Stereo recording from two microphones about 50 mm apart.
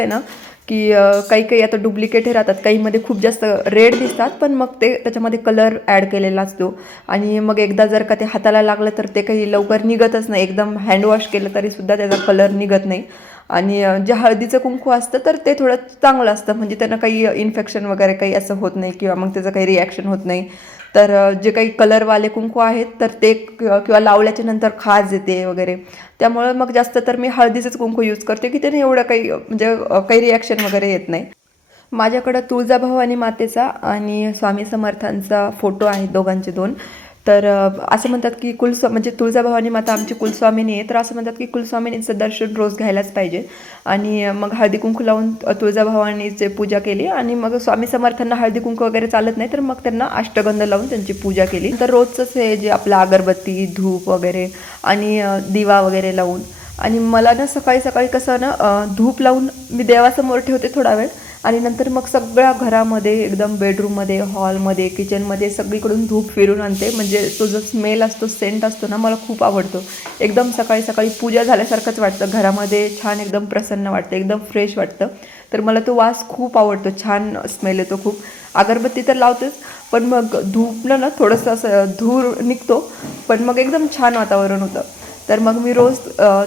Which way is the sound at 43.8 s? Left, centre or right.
Left.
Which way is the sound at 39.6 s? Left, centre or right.
Left.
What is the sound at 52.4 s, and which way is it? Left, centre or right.
Speech, left.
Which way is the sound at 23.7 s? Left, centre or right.
Left.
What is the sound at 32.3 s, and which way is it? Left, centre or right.
A woman's voice, left.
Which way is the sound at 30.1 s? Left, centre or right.
Left.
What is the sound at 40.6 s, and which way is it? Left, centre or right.
A woman's voice, left.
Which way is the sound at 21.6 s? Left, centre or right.
Left.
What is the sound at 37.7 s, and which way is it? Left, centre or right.
Speech, left.